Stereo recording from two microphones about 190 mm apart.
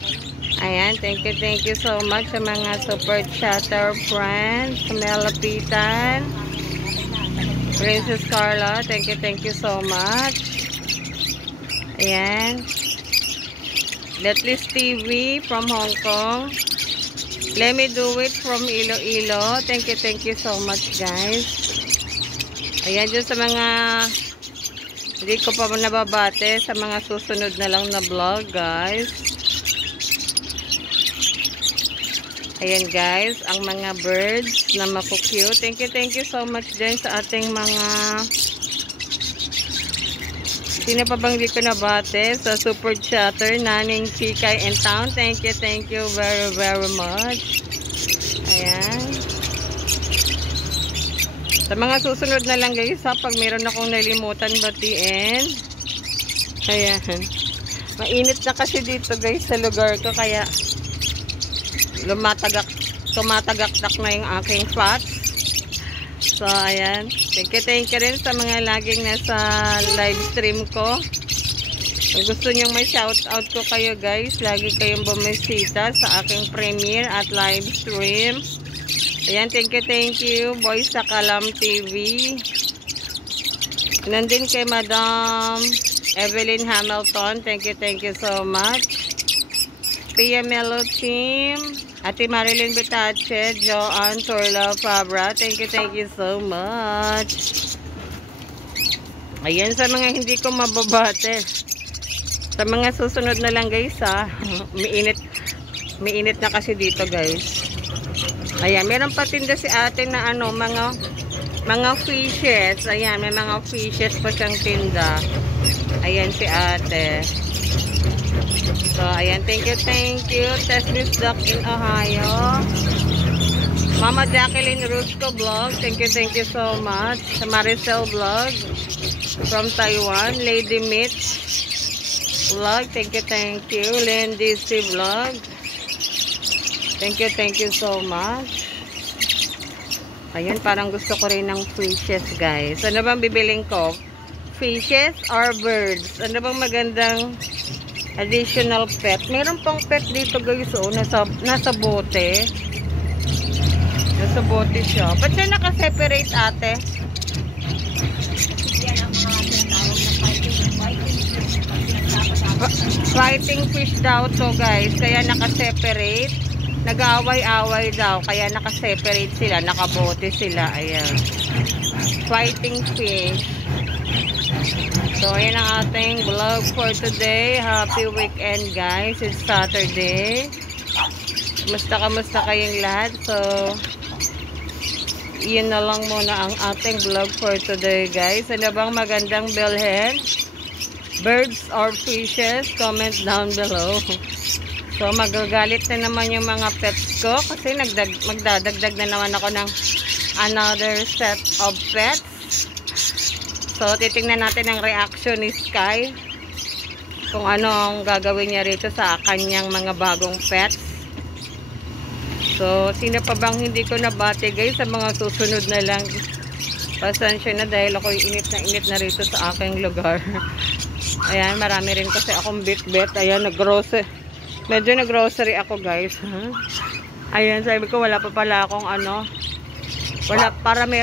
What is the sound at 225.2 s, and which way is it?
Speech, centre (ahead or behind).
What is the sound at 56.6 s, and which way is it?
Speech, 5° right (ahead or behind).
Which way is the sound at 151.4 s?
Centre (ahead or behind).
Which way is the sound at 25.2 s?
5° left (ahead or behind).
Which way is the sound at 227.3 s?
10° right (ahead or behind).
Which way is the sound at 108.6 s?
10° right (ahead or behind).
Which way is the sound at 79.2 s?
Centre (ahead or behind).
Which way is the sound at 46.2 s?
Centre (ahead or behind).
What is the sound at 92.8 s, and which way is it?
Speech, 5° right (ahead or behind).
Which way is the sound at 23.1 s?
Centre (ahead or behind).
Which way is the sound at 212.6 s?
Centre (ahead or behind).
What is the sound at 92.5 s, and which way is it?
Speech, 5° left (ahead or behind).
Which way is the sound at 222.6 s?
15° right (ahead or behind).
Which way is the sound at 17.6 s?
Centre (ahead or behind).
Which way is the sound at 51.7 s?
Centre (ahead or behind).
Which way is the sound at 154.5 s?
5° left (ahead or behind).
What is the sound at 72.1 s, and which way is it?
Speech, centre (ahead or behind).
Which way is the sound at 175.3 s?
Centre (ahead or behind).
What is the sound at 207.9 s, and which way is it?
Speech, centre (ahead or behind).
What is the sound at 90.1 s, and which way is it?
Speech, centre (ahead or behind).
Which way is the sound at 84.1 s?
Centre (ahead or behind).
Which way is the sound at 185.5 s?
5° right (ahead or behind).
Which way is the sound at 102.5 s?
5° right (ahead or behind).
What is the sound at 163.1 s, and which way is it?
Speech, centre (ahead or behind).